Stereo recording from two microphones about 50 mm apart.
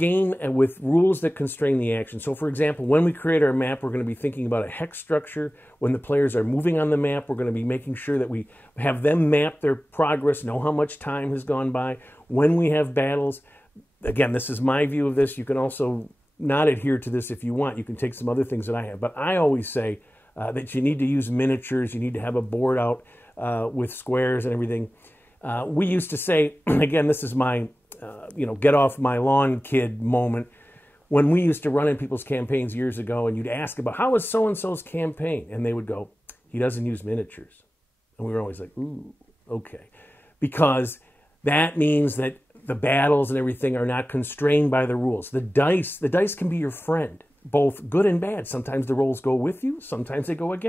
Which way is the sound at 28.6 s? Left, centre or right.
Left.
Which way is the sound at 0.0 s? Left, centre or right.
Left.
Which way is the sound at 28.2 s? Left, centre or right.
Left.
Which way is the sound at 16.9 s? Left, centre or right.
Left.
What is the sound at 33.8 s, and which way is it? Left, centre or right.
Speech, left.